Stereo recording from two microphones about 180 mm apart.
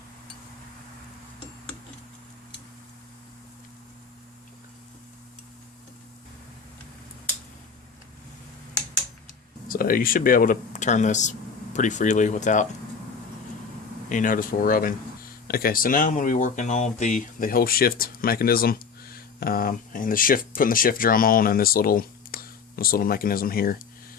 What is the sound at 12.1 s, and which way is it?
Speech, 45° left (ahead or behind).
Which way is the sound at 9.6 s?
55° left (ahead or behind).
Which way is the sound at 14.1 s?
45° left (ahead or behind).